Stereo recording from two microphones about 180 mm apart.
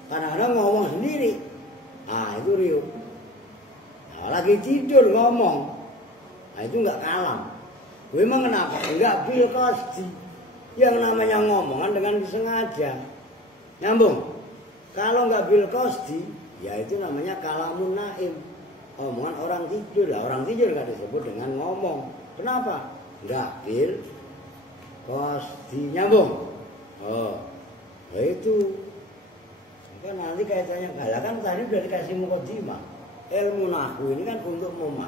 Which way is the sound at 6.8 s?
45° left (ahead or behind).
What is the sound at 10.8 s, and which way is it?
A man's voice, 45° left (ahead or behind).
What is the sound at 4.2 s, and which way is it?
A man's voice, 45° left (ahead or behind).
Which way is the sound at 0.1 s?
45° left (ahead or behind).